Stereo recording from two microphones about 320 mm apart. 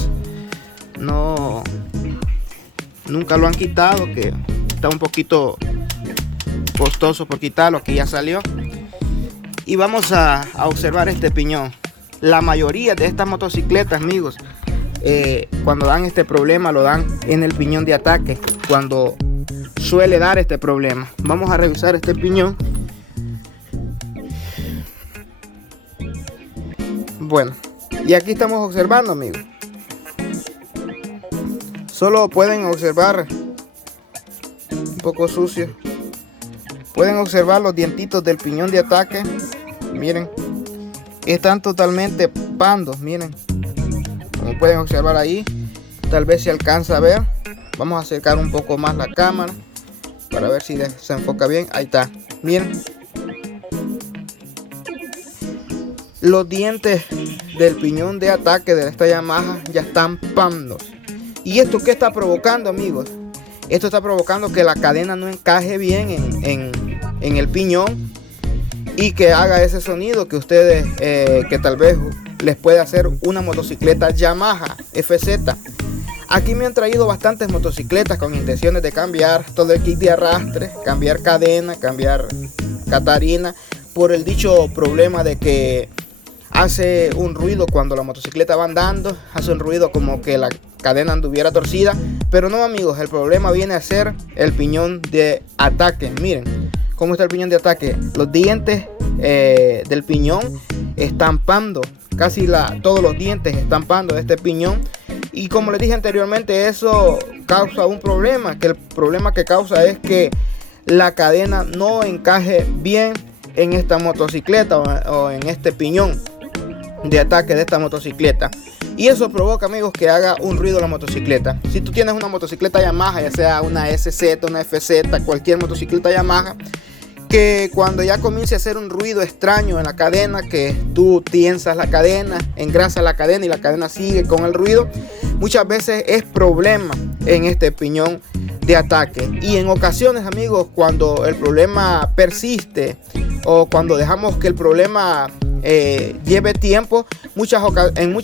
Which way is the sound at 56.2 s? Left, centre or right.
Centre.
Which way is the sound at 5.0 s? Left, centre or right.
Centre.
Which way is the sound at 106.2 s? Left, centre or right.
Centre.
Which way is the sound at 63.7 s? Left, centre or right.
Centre.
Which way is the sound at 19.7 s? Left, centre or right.
Centre.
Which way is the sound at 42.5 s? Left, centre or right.
Centre.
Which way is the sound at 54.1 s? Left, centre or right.
Centre.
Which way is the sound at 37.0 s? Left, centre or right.
Centre.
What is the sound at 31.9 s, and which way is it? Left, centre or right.
Speech, centre.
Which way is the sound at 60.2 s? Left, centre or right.
Centre.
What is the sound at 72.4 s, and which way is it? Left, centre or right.
Speech, centre.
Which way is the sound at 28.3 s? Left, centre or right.
Centre.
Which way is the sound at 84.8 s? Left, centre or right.
Centre.